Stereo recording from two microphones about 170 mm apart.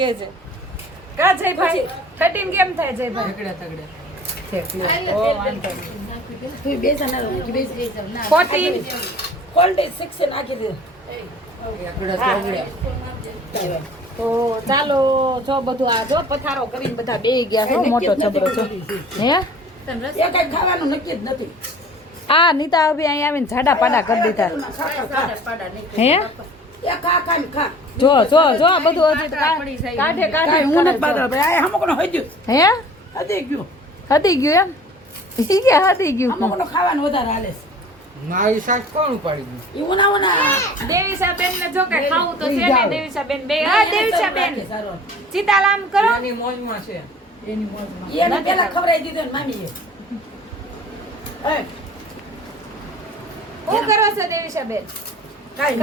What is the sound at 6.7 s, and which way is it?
Speech, 50° left (ahead or behind).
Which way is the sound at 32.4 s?
20° left (ahead or behind).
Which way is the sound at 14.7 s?
25° right (ahead or behind).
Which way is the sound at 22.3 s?
30° left (ahead or behind).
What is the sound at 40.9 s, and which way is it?
A woman's voice, 15° right (ahead or behind).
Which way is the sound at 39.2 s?
30° right (ahead or behind).